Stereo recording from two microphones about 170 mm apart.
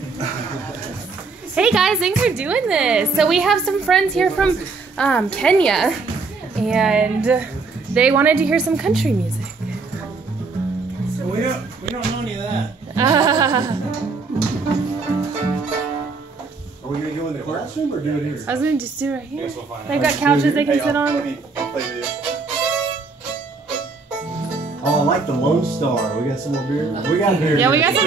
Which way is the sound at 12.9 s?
20° right (ahead or behind).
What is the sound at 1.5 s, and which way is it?
A woman's voice, 5° right (ahead or behind).